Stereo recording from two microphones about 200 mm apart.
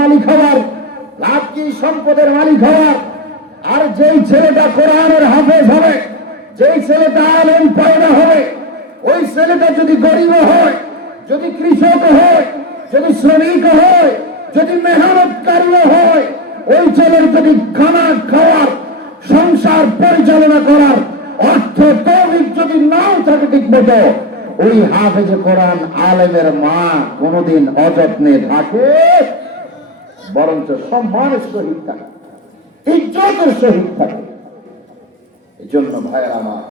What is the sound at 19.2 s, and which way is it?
A man's voice, 50° right (ahead or behind).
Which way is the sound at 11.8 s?
55° right (ahead or behind).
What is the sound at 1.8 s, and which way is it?
A man's voice, 50° right (ahead or behind).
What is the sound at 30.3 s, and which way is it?
A man's voice, 50° right (ahead or behind).